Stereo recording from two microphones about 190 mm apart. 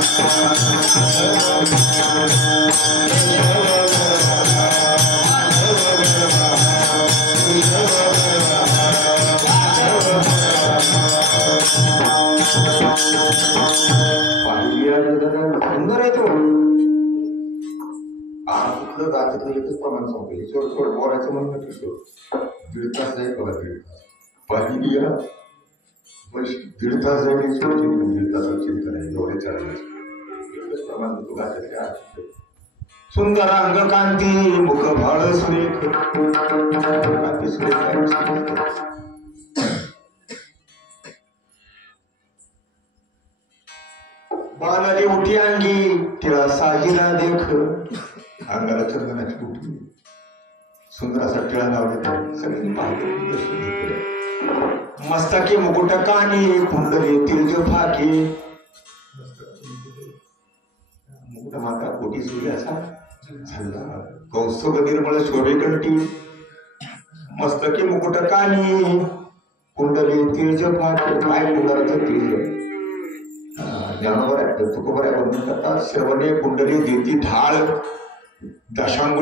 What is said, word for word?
सोड सोड बोलायचं म्हणून तिथं दीड तास जाईल बघा दीड तास पाहिली या दीड तास जाईल सोड दीड तासात चिंतन आहे एवढे चालले प्रमाण तो गाण्यातले सुंदर अंगकांती मुख भाळ सुरेख कांती सुरेख बाणारी उठी अंगी तिला साजीला देख अंगाला चंदनाची उठी सुंदर असा टिळा लावले सगळी पाहिजे मस्तकी मुकुट कानी कुंडली तिरज फाकी मुकुट माता कोटी सूर्य असा झाला कौस्तुभ निर्मळ शोभेकंठी मस्तकी मुकुट कानी कुंडली तिरज फाकी काय कुंडाचं तिरज ज्ञानोबर आहे तुकोबर आहे म्हणून करतात श्रवणे कुंडली देती ढाळ दशांग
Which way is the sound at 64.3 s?
35° left (ahead or behind).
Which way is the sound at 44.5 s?
35° left (ahead or behind).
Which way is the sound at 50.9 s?
40° left (ahead or behind).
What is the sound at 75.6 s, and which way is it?
Music, 35° left (ahead or behind).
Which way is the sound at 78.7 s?
35° left (ahead or behind).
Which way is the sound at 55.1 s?
40° left (ahead or behind).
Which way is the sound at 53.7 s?
50° right (ahead or behind).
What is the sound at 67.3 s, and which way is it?
Music, 35° left (ahead or behind).